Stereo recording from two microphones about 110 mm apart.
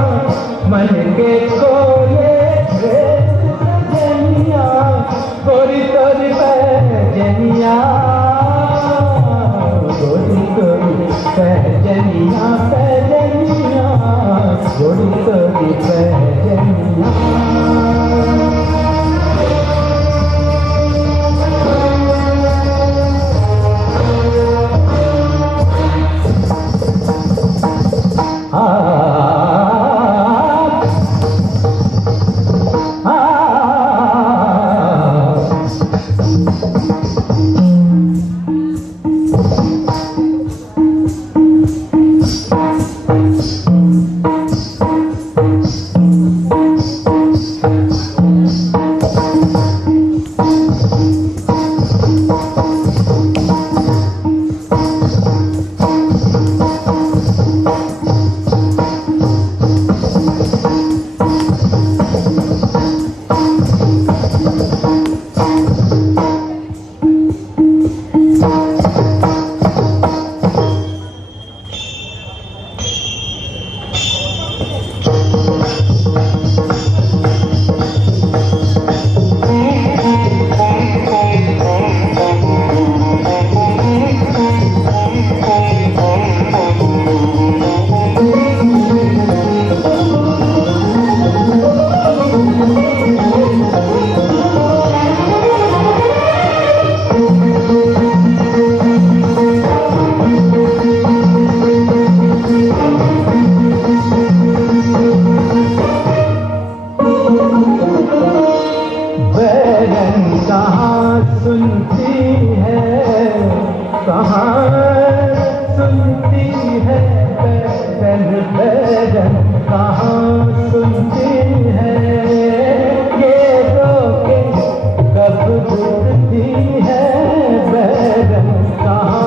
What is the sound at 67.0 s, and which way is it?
Music, 5° right (ahead or behind).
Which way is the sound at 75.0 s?
Centre (ahead or behind).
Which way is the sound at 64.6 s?
Centre (ahead or behind).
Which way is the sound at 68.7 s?
30° right (ahead or behind).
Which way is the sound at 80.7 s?
Centre (ahead or behind).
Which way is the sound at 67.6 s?
15° right (ahead or behind).